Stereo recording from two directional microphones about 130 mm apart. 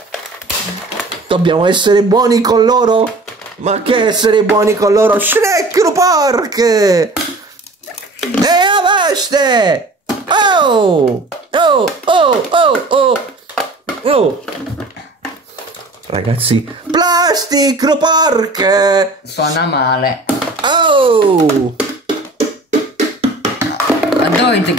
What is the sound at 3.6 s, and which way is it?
Speech, 60° right (ahead or behind).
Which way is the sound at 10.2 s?
35° right (ahead or behind).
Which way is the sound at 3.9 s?
35° right (ahead or behind).